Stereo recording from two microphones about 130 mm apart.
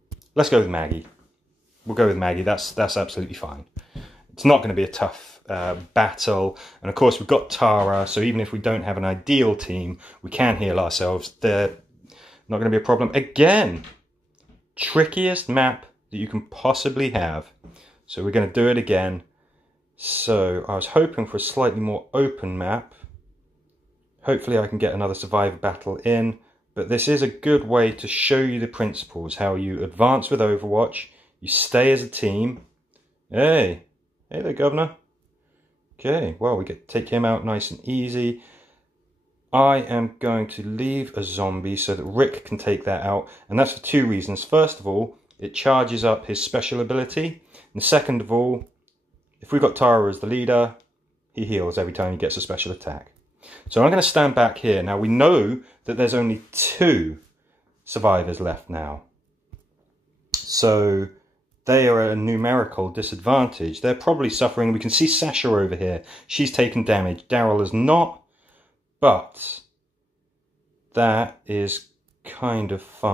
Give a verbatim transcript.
let's go with Maggie. We'll go with Maggie. That's that's absolutely fine. It's not going to be a tough uh, battle. And of course, we've got Tara. So even if we don't have an ideal team, we can heal ourselves. They're not going to be a problem. Again, trickiest map that you can possibly have. So we're going to do it again. So I was hoping for a slightly more open map. Hopefully I can get another survivor battle in. But this is a good way to show you the principles. How you advance with Overwatch. You stay as a team. Hey. Hey there, Governor. Okay, well, we get to take him out nice and easy. I am going to leave a zombie so that Rick can take that out. And that's for two reasons. First of all, it charges up his special ability. And second of all, if we've got Tara as the leader, he heals every time he gets a special attack. So I'm going to stand back here. Now, we know that there's only two survivors left now. So they are at a numerical disadvantage. They're probably suffering. We can see Sasha over here. She's taken damage. Daryl is not. But that is kind of fun.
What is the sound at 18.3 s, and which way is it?
Speech, 10° right (ahead or behind).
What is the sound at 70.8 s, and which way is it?
Speech, 15° right (ahead or behind).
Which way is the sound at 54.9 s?
5° right (ahead or behind).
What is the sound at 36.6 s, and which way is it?
Speech, 15° right (ahead or behind).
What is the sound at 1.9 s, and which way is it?
Speech, centre (ahead or behind).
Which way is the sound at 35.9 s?
15° right (ahead or behind).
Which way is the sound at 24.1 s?
15° right (ahead or behind).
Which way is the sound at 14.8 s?
10° right (ahead or behind).